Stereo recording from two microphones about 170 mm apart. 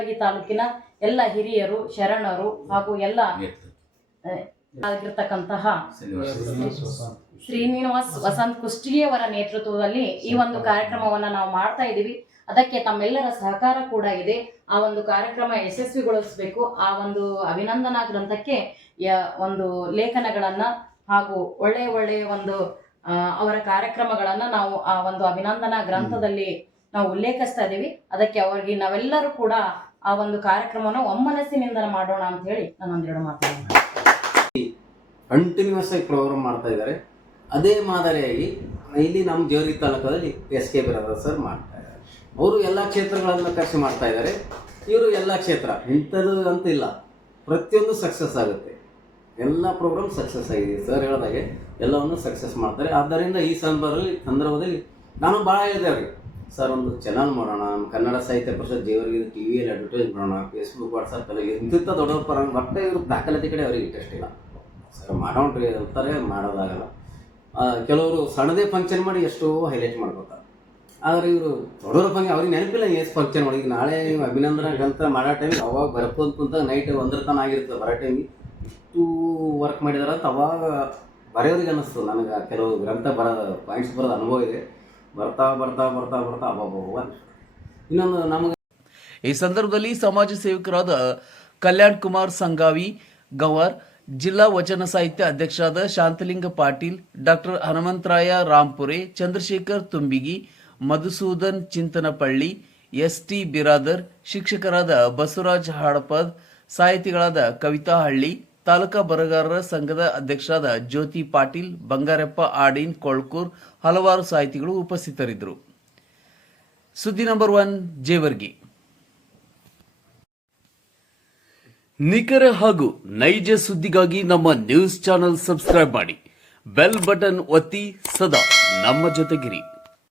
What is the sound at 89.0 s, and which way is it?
Speech, centre (ahead or behind).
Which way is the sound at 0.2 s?
Centre (ahead or behind).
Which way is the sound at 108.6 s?
5° right (ahead or behind).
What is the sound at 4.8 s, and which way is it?
A woman's voice, centre (ahead or behind).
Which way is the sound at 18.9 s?
20° right (ahead or behind).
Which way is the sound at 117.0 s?
5° right (ahead or behind).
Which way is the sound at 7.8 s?
Centre (ahead or behind).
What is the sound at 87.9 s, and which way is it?
Speech, 20° right (ahead or behind).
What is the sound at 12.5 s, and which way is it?
A woman's voice, 25° right (ahead or behind).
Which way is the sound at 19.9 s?
Centre (ahead or behind).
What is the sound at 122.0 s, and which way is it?
Speech, centre (ahead or behind).